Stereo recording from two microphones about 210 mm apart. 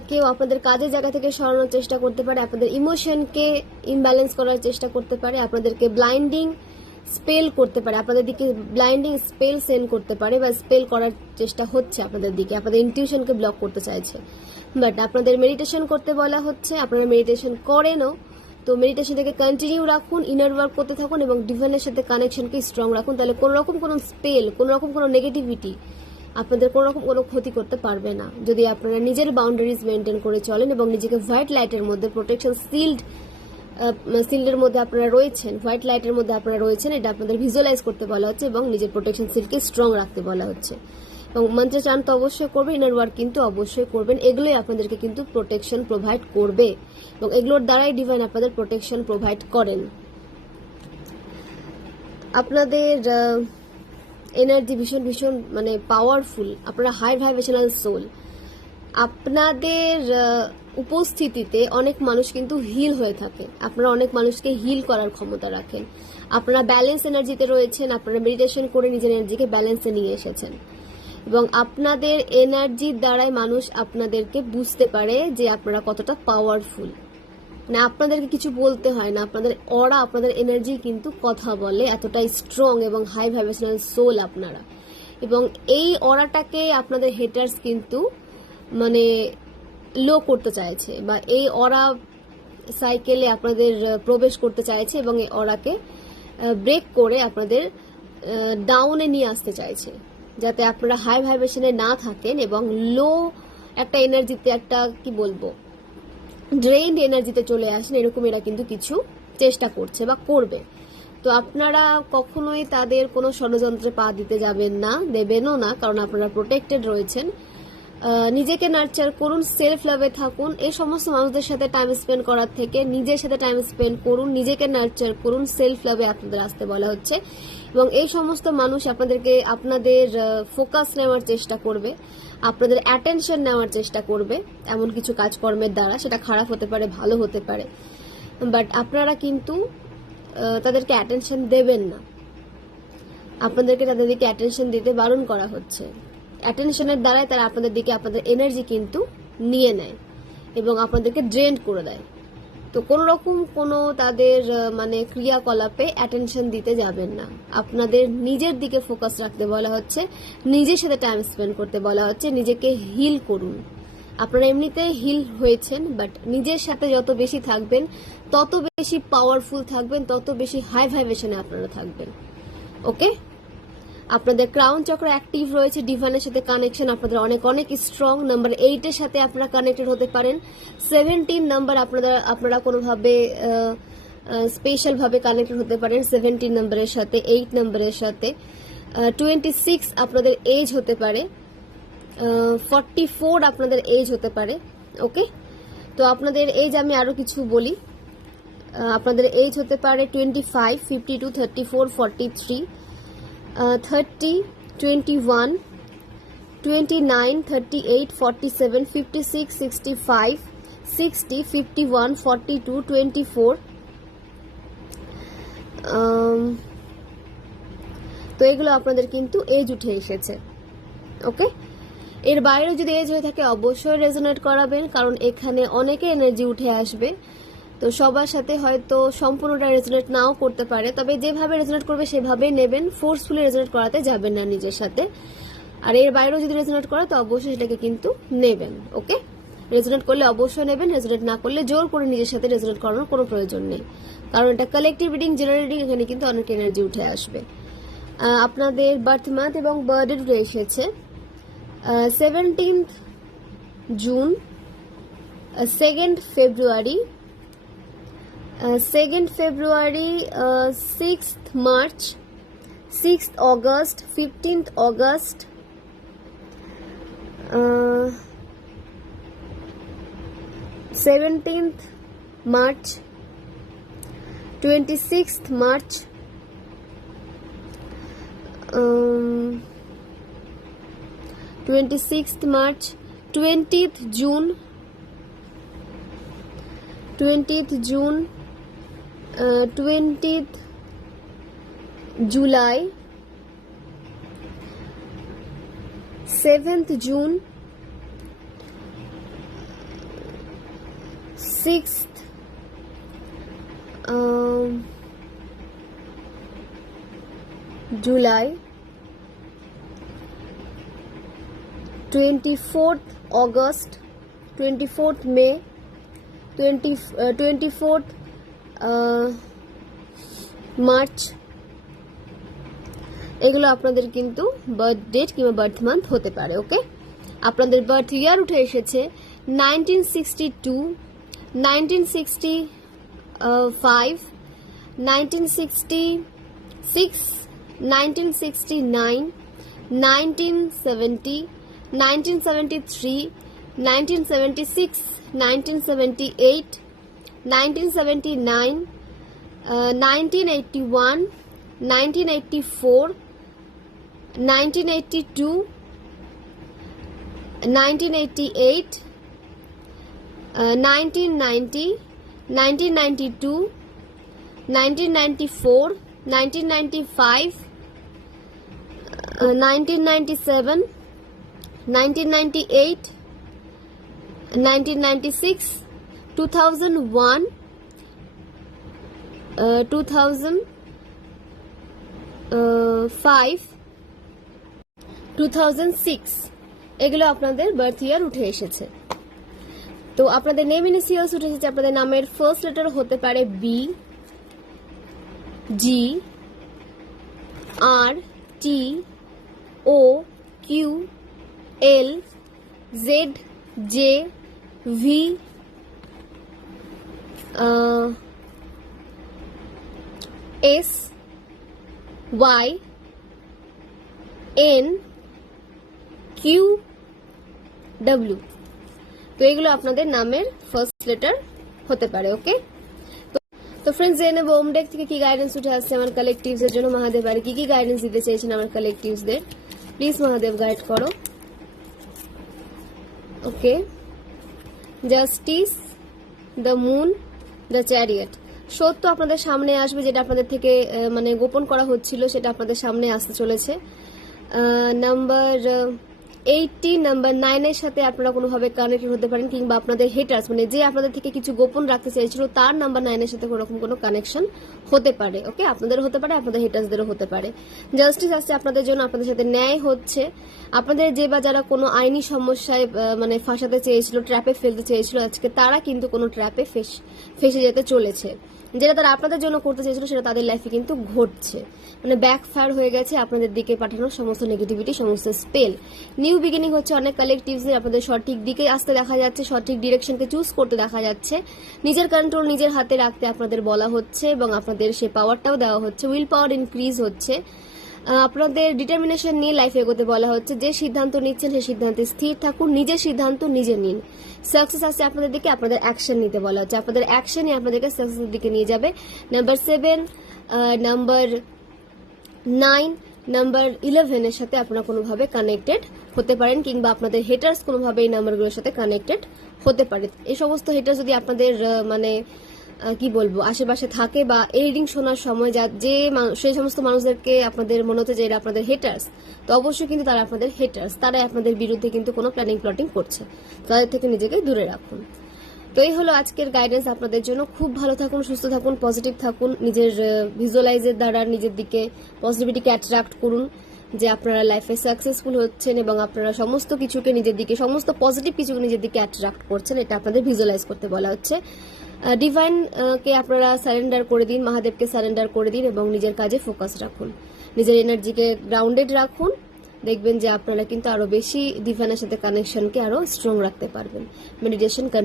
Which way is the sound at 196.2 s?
20° right (ahead or behind).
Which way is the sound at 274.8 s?
15° right (ahead or behind).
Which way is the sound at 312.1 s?
15° right (ahead or behind).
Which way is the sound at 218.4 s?
15° right (ahead or behind).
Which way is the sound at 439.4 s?
25° right (ahead or behind).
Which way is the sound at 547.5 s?
25° right (ahead or behind).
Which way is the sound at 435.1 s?
25° right (ahead or behind).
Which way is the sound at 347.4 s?
20° right (ahead or behind).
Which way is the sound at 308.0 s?
15° right (ahead or behind).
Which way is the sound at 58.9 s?
20° right (ahead or behind).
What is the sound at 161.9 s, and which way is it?
A woman's voice, 20° right (ahead or behind).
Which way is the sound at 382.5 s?
25° right (ahead or behind).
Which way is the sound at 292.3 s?
20° right (ahead or behind).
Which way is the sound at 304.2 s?
35° right (ahead or behind).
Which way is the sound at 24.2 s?
25° right (ahead or behind).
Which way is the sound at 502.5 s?
20° right (ahead or behind).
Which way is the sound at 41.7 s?
20° right (ahead or behind).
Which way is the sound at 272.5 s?
15° right (ahead or behind).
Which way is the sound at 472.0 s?
25° right (ahead or behind).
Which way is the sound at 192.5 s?
30° right (ahead or behind).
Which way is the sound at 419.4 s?
25° right (ahead or behind).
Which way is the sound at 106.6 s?
25° right (ahead or behind).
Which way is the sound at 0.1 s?
20° right (ahead or behind).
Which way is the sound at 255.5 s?
20° right (ahead or behind).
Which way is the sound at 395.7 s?
25° right (ahead or behind).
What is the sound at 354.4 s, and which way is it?
Speech, 20° right (ahead or behind).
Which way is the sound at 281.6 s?
20° right (ahead or behind).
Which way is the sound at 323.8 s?
20° right (ahead or behind).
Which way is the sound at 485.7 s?
30° right (ahead or behind).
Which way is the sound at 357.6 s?
20° right (ahead or behind).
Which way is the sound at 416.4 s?
25° right (ahead or behind).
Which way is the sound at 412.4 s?
20° right (ahead or behind).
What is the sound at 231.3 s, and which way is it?
Speech, 25° right (ahead or behind).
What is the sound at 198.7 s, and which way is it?
A child's voice, 15° right (ahead or behind).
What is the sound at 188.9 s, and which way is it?
A woman's voice, 25° right (ahead or behind).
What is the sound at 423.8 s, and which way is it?
A woman's voice, 25° right (ahead or behind).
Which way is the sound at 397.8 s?
25° right (ahead or behind).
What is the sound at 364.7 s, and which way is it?
Speech, 20° right (ahead or behind).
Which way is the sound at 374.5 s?
20° right (ahead or behind).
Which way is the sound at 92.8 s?
20° right (ahead or behind).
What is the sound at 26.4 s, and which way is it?
A woman's voice, 20° right (ahead or behind).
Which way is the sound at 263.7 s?
15° right (ahead or behind).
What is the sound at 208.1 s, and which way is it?
A woman's voice, 15° right (ahead or behind).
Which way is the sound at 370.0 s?
20° right (ahead or behind).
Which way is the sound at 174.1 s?
20° right (ahead or behind).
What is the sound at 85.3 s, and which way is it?
A woman's voice, 25° right (ahead or behind).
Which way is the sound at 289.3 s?
20° right (ahead or behind).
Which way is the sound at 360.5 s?
20° right (ahead or behind).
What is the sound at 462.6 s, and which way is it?
A woman's voice, 25° right (ahead or behind).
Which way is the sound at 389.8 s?
25° right (ahead or behind).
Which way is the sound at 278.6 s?
15° right (ahead or behind).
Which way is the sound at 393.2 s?
25° right (ahead or behind).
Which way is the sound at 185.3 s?
25° right (ahead or behind).